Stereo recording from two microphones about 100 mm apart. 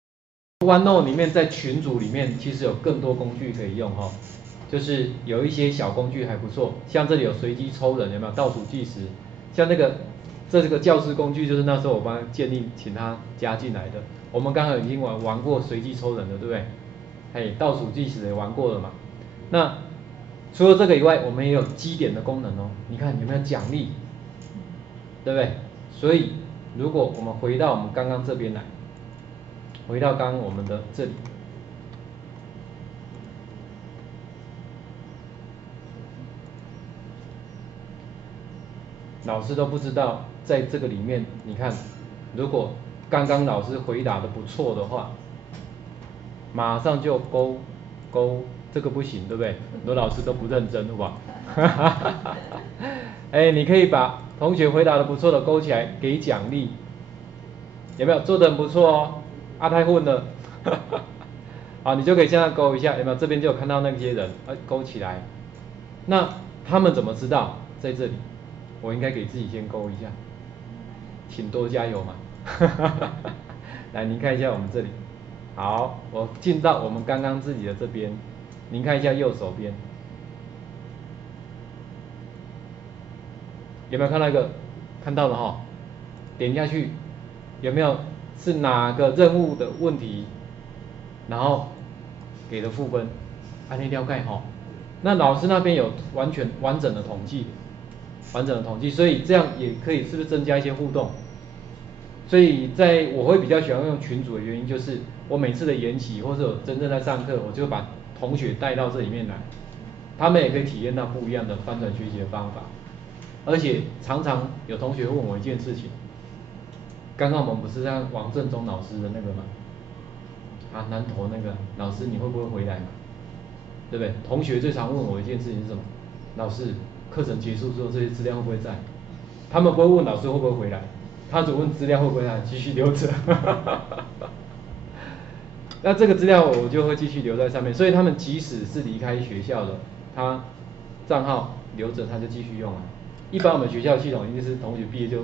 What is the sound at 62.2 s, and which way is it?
A man's voice, 5° right (ahead or behind).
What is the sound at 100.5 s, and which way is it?
A man's voice, centre (ahead or behind).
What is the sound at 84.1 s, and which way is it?
A man's voice, 15° right (ahead or behind).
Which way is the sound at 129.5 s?
5° right (ahead or behind).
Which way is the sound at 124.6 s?
Centre (ahead or behind).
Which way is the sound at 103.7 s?
10° right (ahead or behind).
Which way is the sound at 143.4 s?
10° right (ahead or behind).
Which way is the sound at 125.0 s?
10° right (ahead or behind).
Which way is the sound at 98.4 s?
5° right (ahead or behind).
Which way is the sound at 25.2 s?
10° right (ahead or behind).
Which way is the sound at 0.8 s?
15° left (ahead or behind).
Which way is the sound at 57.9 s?
10° right (ahead or behind).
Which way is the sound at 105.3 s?
5° right (ahead or behind).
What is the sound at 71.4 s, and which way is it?
A man's voice, 10° right (ahead or behind).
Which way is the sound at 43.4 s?
10° right (ahead or behind).